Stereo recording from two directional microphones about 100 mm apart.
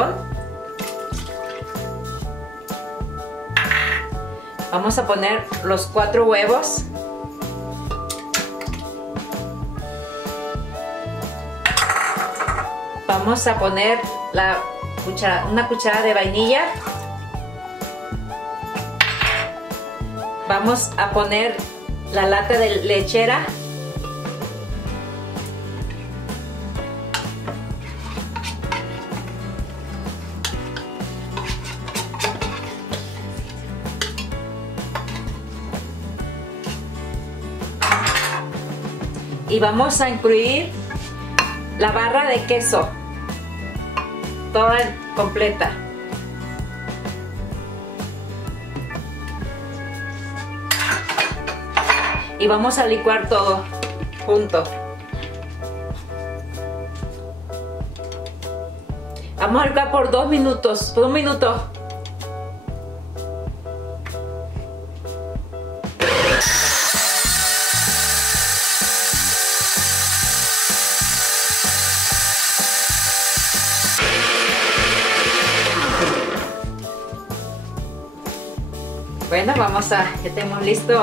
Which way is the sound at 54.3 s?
15° right (ahead or behind).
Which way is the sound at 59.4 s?
15° right (ahead or behind).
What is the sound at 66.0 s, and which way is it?
Music, centre (ahead or behind).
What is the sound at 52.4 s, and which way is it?
Speech, 15° right (ahead or behind).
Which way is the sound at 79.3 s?
15° right (ahead or behind).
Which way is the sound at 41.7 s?
15° right (ahead or behind).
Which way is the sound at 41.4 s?
Centre (ahead or behind).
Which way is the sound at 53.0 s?
Centre (ahead or behind).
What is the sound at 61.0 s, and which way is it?
Speech, 15° right (ahead or behind).